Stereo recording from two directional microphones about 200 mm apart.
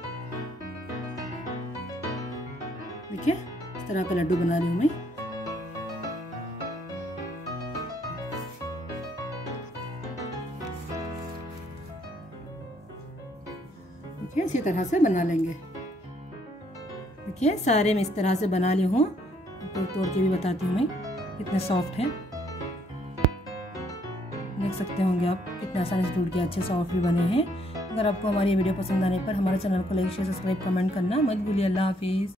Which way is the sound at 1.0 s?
20° right (ahead or behind).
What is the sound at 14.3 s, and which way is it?
A woman's voice, 40° left (ahead or behind).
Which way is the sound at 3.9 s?
40° left (ahead or behind).